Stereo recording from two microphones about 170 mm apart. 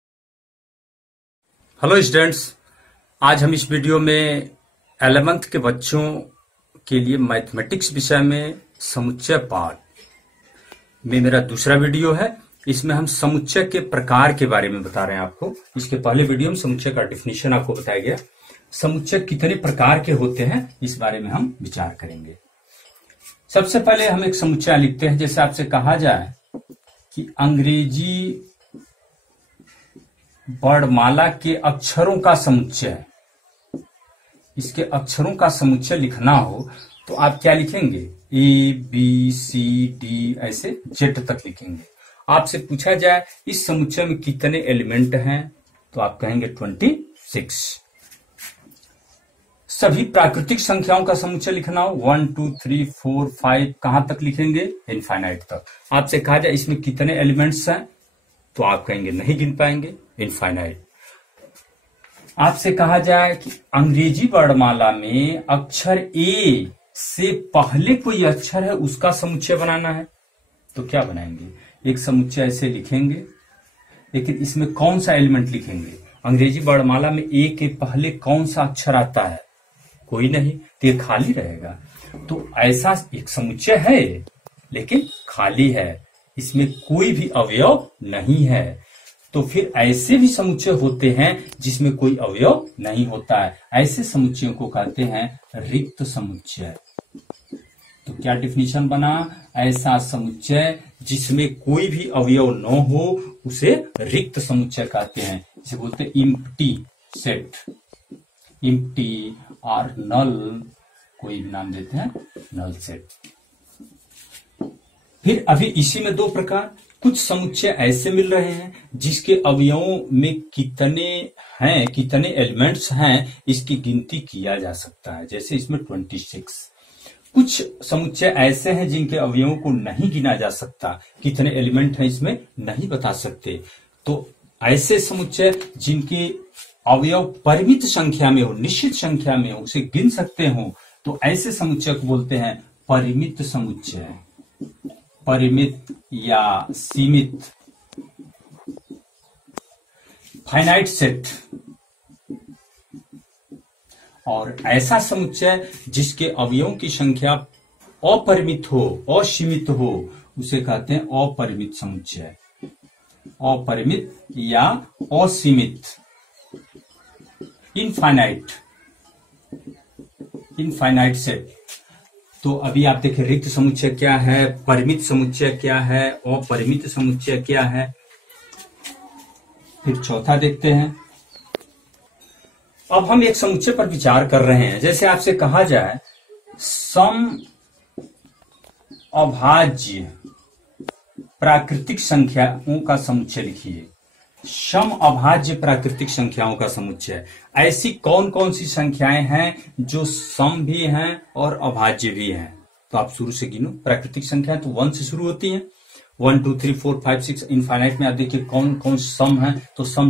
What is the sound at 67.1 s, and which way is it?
Speech, 35° left (ahead or behind).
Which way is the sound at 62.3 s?
30° left (ahead or behind).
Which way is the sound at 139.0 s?
25° left (ahead or behind).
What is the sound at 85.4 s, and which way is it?
Speech, 40° left (ahead or behind).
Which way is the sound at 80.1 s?
45° left (ahead or behind).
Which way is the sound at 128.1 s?
15° left (ahead or behind).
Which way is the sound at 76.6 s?
40° left (ahead or behind).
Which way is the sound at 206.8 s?
35° left (ahead or behind).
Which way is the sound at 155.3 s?
40° left (ahead or behind).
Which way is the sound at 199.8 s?
30° left (ahead or behind).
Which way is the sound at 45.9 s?
25° left (ahead or behind).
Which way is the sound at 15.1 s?
20° left (ahead or behind).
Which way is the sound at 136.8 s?
25° left (ahead or behind).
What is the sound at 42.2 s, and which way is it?
Speech, 35° left (ahead or behind).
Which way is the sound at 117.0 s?
35° left (ahead or behind).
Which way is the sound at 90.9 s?
40° left (ahead or behind).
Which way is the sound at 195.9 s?
40° left (ahead or behind).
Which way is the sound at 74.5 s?
25° left (ahead or behind).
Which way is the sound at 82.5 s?
35° left (ahead or behind).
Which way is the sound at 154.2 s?
20° left (ahead or behind).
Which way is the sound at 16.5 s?
40° left (ahead or behind).